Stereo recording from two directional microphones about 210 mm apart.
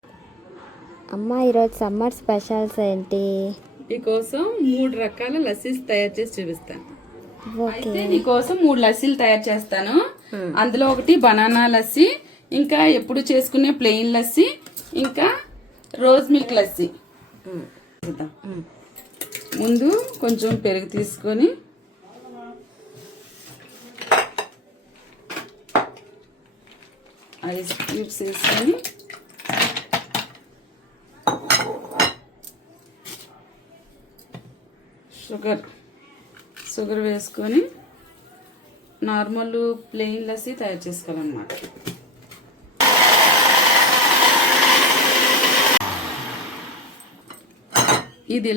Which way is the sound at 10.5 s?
20° left (ahead or behind).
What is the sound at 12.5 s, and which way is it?
A woman's voice, 15° left (ahead or behind).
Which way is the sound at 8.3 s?
30° left (ahead or behind).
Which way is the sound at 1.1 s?
10° left (ahead or behind).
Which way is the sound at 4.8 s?
10° left (ahead or behind).